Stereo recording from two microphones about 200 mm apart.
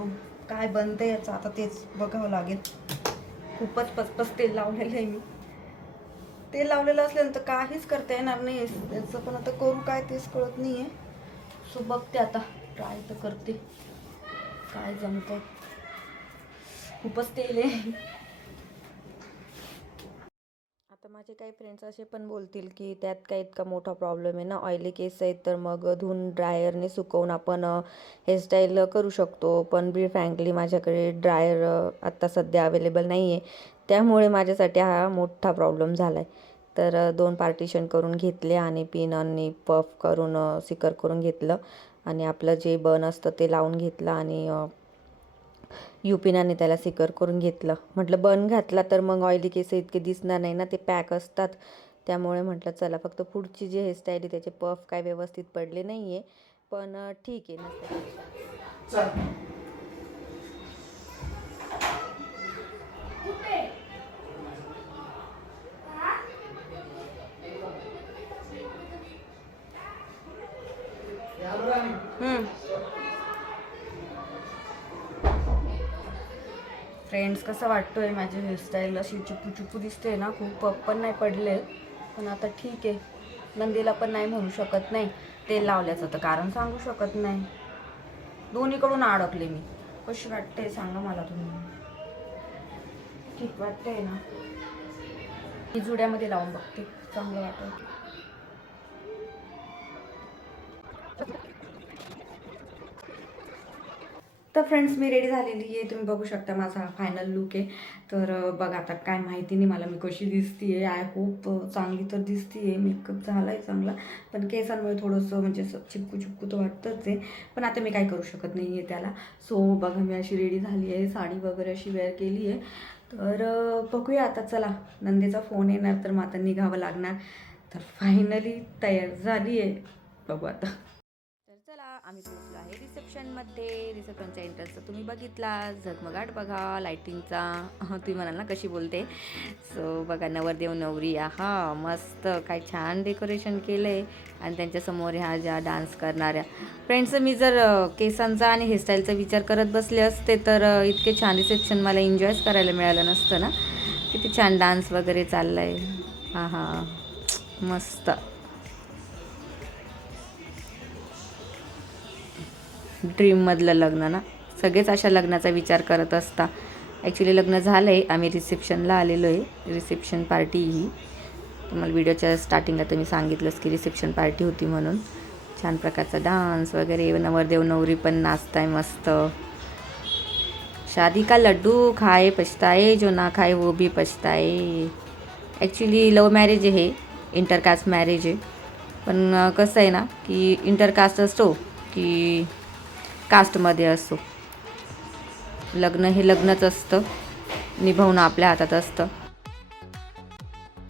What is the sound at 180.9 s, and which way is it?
A woman's voice, 10° right (ahead or behind).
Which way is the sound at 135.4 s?
10° right (ahead or behind).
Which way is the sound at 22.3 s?
25° right (ahead or behind).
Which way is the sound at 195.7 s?
10° right (ahead or behind).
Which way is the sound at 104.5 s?
10° left (ahead or behind).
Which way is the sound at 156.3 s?
10° right (ahead or behind).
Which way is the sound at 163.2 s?
10° right (ahead or behind).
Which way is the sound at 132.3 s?
Centre (ahead or behind).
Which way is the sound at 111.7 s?
Centre (ahead or behind).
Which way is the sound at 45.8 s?
20° right (ahead or behind).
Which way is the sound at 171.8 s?
10° right (ahead or behind).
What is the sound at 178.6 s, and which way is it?
A woman's voice, 10° right (ahead or behind).